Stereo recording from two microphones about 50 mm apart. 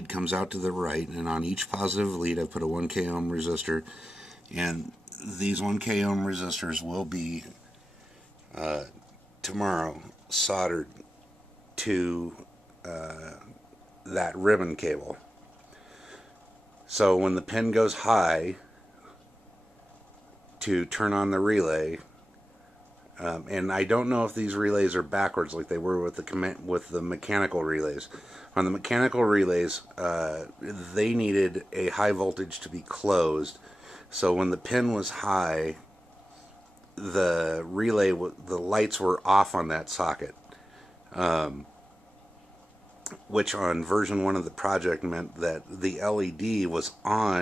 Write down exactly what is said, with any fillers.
It comes out to the right, and on each positive lead I put a one K ohm resistor, and these one K ohm resistors will be uh, tomorrow soldered to uh, that ribbon cable. So when the pin goes high to turn on the relay, um, and I don't know if these relays are backwards like they were with the with the mechanical relays. On the mechanical relays, uh, they needed a high voltage to be closed. So when the pin was high, the relay, w the lights were off on that socket, um, which on version one of the project meant that the L E D was on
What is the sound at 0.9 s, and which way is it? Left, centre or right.
Speech, centre.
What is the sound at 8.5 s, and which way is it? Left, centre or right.
Speech, centre.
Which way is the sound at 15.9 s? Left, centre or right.
Centre.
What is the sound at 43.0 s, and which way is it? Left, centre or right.
Speech, centre.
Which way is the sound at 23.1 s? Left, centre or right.
Centre.